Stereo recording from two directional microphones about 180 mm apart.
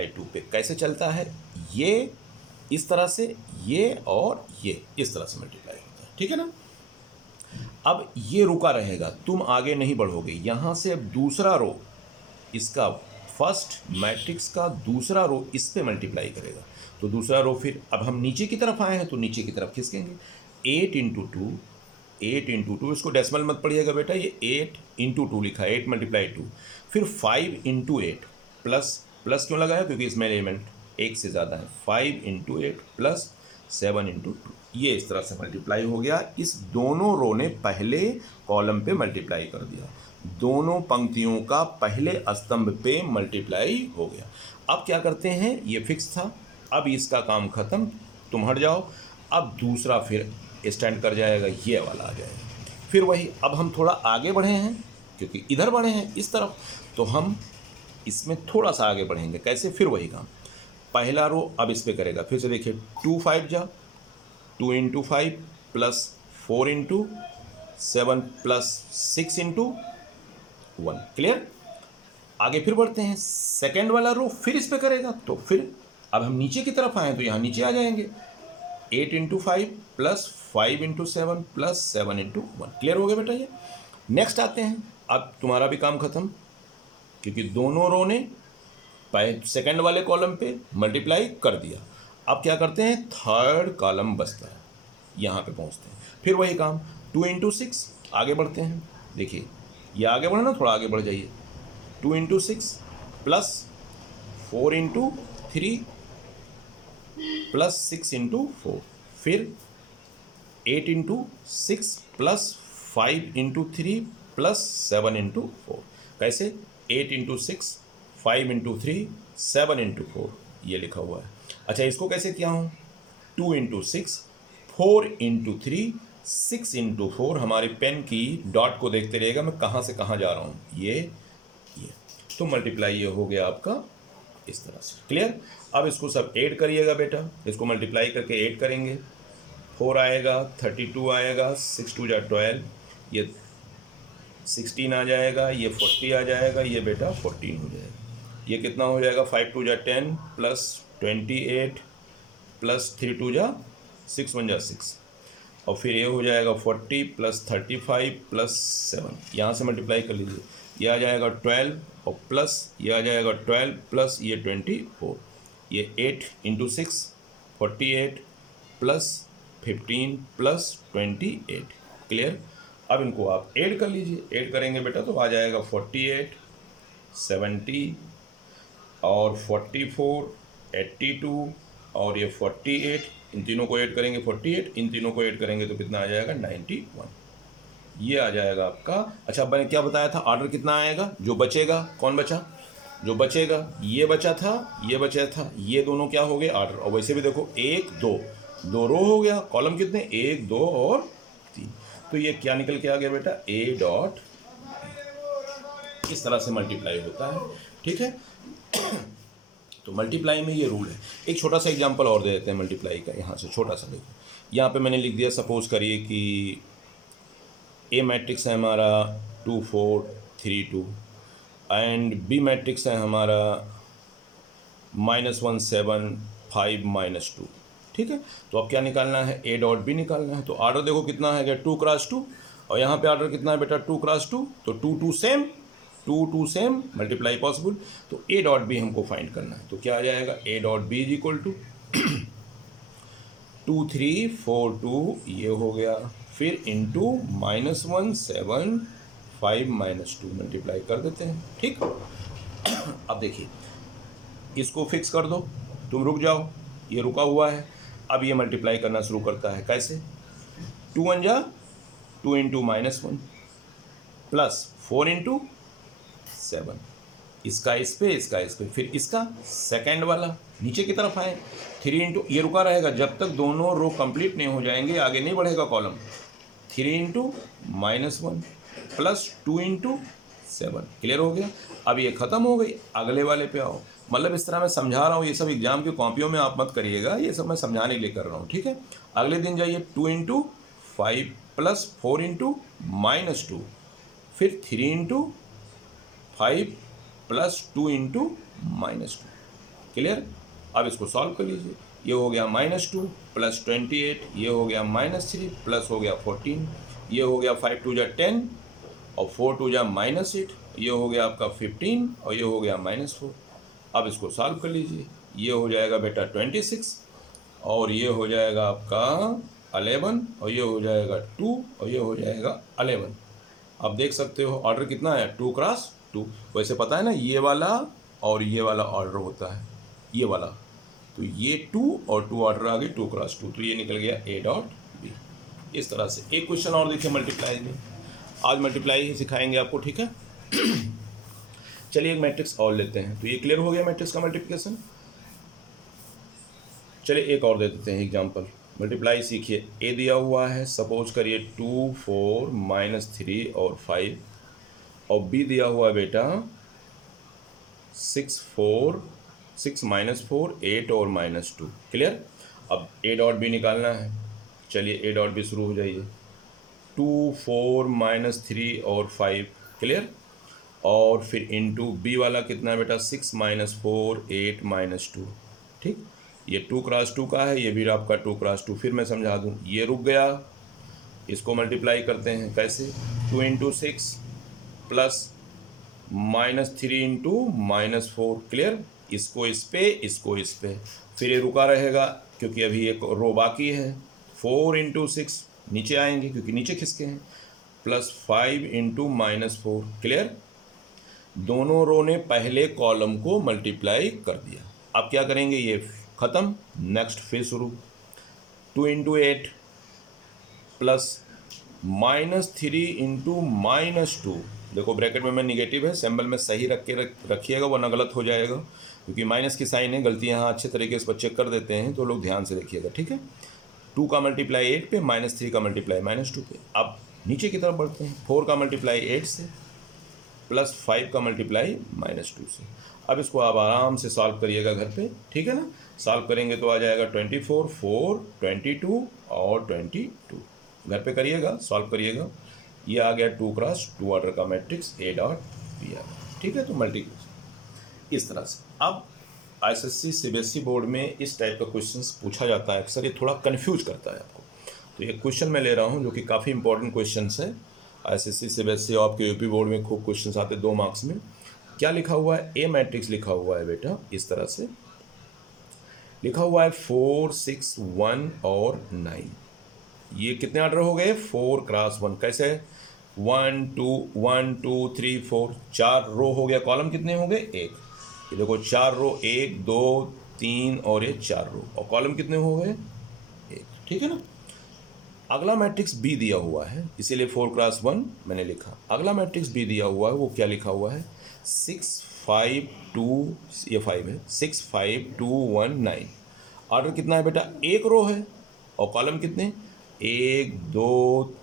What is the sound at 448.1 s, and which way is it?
Speech, 20° right (ahead or behind).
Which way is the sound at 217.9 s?
35° right (ahead or behind).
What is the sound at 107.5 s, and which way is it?
Speech, 40° right (ahead or behind).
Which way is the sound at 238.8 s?
40° right (ahead or behind).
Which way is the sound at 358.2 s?
50° right (ahead or behind).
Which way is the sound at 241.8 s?
40° right (ahead or behind).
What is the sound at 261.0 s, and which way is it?
A man's voice, 40° right (ahead or behind).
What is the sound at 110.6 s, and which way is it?
Speech, 40° right (ahead or behind).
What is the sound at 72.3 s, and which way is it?
Speech, 35° right (ahead or behind).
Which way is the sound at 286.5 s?
30° right (ahead or behind).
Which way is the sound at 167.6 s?
40° right (ahead or behind).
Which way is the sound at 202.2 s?
45° right (ahead or behind).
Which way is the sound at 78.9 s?
35° right (ahead or behind).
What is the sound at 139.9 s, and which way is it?
Speech, 50° right (ahead or behind).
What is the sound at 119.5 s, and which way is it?
Speech, 45° right (ahead or behind).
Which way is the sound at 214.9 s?
40° right (ahead or behind).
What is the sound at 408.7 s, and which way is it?
Speech, 45° right (ahead or behind).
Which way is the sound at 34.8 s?
30° right (ahead or behind).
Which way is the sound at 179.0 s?
50° right (ahead or behind).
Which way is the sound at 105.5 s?
40° right (ahead or behind).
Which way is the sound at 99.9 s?
35° right (ahead or behind).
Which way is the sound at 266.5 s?
35° right (ahead or behind).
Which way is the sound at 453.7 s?
50° right (ahead or behind).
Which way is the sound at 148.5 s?
50° right (ahead or behind).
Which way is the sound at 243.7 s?
40° right (ahead or behind).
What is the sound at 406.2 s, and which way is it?
Speech, 40° right (ahead or behind).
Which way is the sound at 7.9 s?
35° right (ahead or behind).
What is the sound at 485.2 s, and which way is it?
A man's voice, 45° right (ahead or behind).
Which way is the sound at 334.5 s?
40° right (ahead or behind).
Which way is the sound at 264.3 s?
35° right (ahead or behind).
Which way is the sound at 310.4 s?
35° right (ahead or behind).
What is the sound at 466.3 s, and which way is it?
Speech, 50° right (ahead or behind).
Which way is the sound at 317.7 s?
30° right (ahead or behind).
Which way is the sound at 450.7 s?
50° right (ahead or behind).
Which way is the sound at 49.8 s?
45° right (ahead or behind).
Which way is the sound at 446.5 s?
35° right (ahead or behind).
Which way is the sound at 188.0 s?
50° right (ahead or behind).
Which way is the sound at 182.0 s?
45° right (ahead or behind).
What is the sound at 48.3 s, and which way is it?
Speech, 45° right (ahead or behind).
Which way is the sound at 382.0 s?
50° right (ahead or behind).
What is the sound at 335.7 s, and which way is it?
A man's voice, 30° right (ahead or behind).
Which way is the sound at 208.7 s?
40° right (ahead or behind).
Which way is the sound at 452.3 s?
40° right (ahead or behind).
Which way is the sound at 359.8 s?
50° right (ahead or behind).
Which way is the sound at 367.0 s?
55° right (ahead or behind).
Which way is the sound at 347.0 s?
50° right (ahead or behind).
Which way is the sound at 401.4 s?
50° right (ahead or behind).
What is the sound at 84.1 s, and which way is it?
Speech, 45° right (ahead or behind).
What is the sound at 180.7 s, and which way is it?
Speech, 50° right (ahead or behind).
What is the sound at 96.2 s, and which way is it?
Speech, 40° right (ahead or behind).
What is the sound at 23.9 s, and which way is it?
Speech, 40° right (ahead or behind).